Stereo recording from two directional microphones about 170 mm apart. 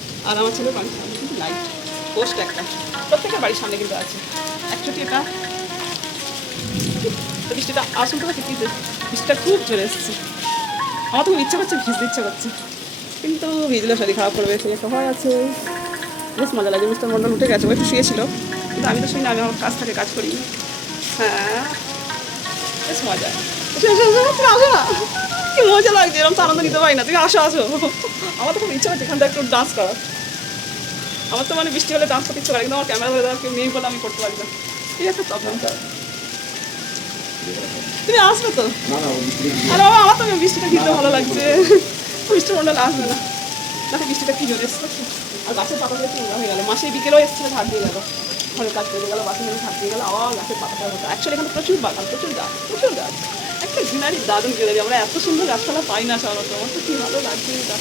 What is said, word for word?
আর আমার ছেলের বাড়ির সামনে কিন্তু লাইট পোস্ট একটা প্রত্যেকের বাড়ির সামনে কিন্তু আছে। অ্যাকচুয়ালি এটা বৃষ্টিটা আসল কথা ঠিক বৃষ্টিটা খুব জোরে এসেছে। আমার তো খুব ইচ্ছা করছে, ভিজতে ইচ্ছা করছে, কিন্তু ভিজলে শরীর খারাপ করবে সেই একটা ভয় আছে। বেশ মজা লাগে। মিস্টার মন্ডল উঠে গেছে, ও একটু শুয়েছিল, কিন্তু আমি তো শুনি না, আমি আমার কাজ থাকে কাজ করি। হ্যাঁ বেশ মজা, তুমি আসো না, কি মজা লাগছে, এরকম তো আনন্দ নিতে পারি না। তুমি আসো আসো, আমার তো খুব ইচ্ছা হচ্ছে এখানটা একটু ডান্স করার। আমার তো মানে বৃষ্টি হলে ডান্স করতে ইচ্ছা করে, কিন্তু আমার ক্যামেরা ধরে দেওয়ার কেউ নেই বলে আমি করতে পারি না, এই একটা প্রবলেম। তুমি আসবে তো? আরে বাবা আমার তো বৃষ্টিটা ভিজতে ভালো লাগছে। মিস্টার মন্ডল আসবে না, দেখো বৃষ্টিটা কি জোরে এসছে, আর গাছের পাতাগুলো একটু উড়া হয়ে গেলো। মাসে বিকেলেও এসেছিলো, ঝাড় দিয়ে গেলো, ঘরের কাজ করে গেলো, বাসে ঝাড় দিয়ে গেলো, আবার গাছের পাতাটা হতো। অ্যাকচুয়ালি এখানে প্রচুর বাগান, প্রচুর গাছ, প্রচুর গাছ, একটা গ্রিনারি দারুণ গ্রিনারি। আমরা এত সুন্দর গাছপালা পাই না সাধারণত, আমার তো কী ভালো লাগছে।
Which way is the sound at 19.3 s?
5° right (ahead or behind).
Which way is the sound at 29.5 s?
5° right (ahead or behind).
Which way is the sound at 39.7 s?
Centre (ahead or behind).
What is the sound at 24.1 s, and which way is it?
Speech, 25° left (ahead or behind).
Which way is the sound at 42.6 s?
Centre (ahead or behind).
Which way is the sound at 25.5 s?
Centre (ahead or behind).